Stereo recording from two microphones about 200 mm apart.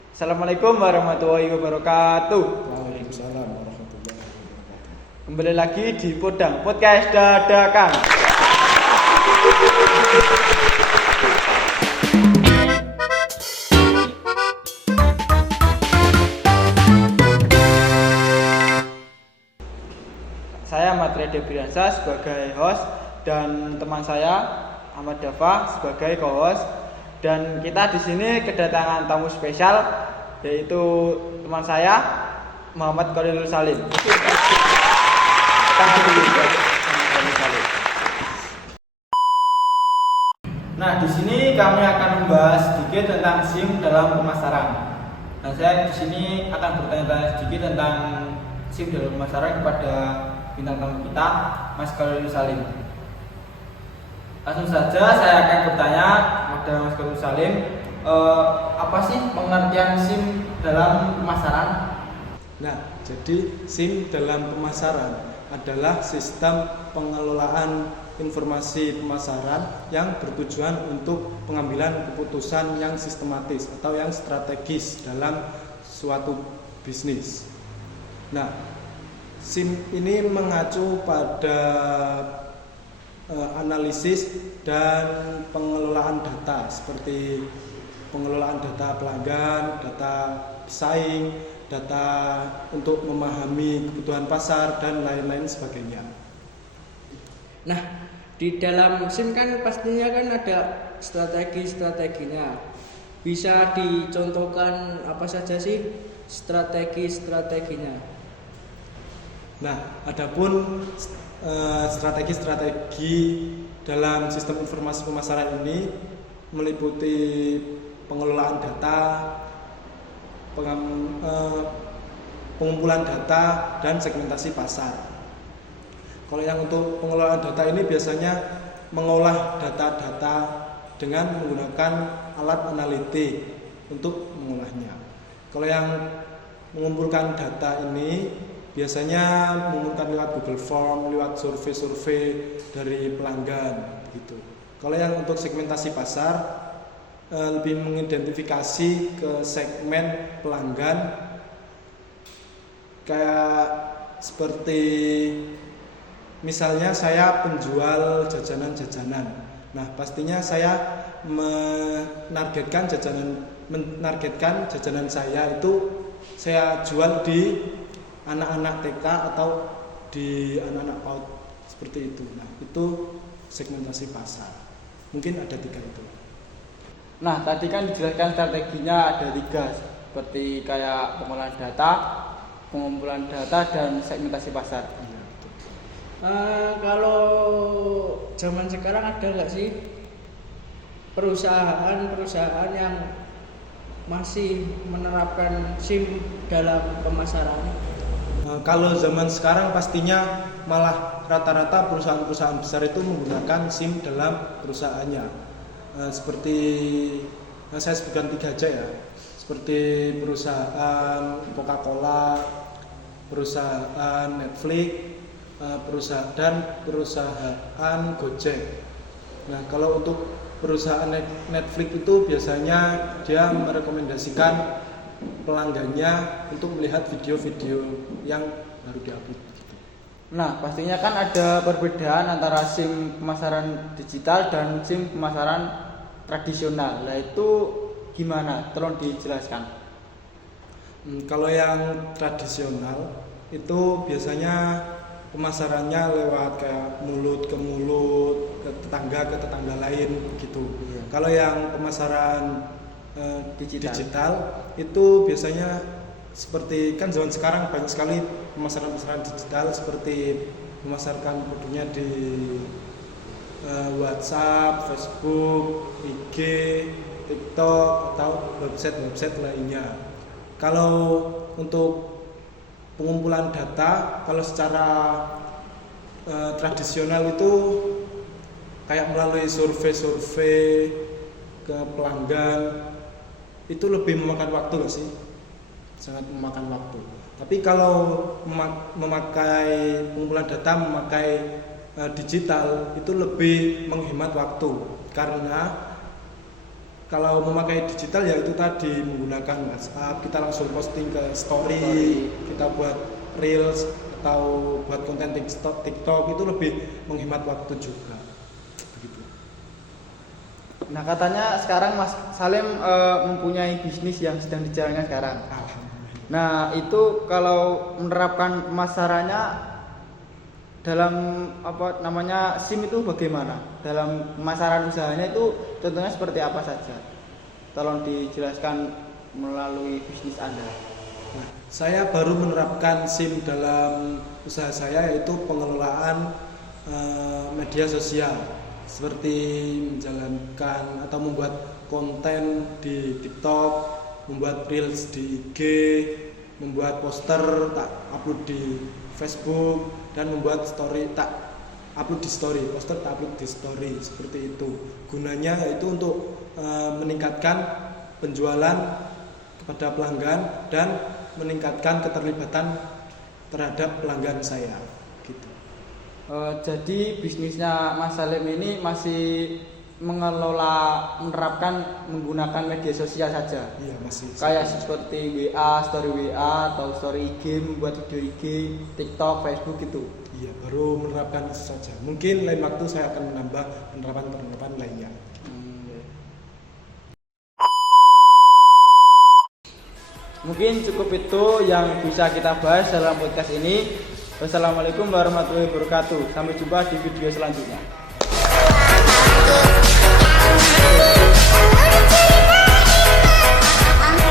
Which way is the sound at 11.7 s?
Centre (ahead or behind).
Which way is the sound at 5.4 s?
5° left (ahead or behind).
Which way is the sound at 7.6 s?
10° left (ahead or behind).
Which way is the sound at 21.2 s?
5° left (ahead or behind).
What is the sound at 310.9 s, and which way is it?
A man's voice, 10° left (ahead or behind).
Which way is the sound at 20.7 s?
5° left (ahead or behind).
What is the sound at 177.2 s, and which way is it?
A man's voice, 10° left (ahead or behind).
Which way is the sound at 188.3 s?
45° right (ahead or behind).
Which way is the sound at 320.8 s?
10° left (ahead or behind).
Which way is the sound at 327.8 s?
10° left (ahead or behind).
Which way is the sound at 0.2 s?
5° left (ahead or behind).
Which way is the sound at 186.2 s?
50° right (ahead or behind).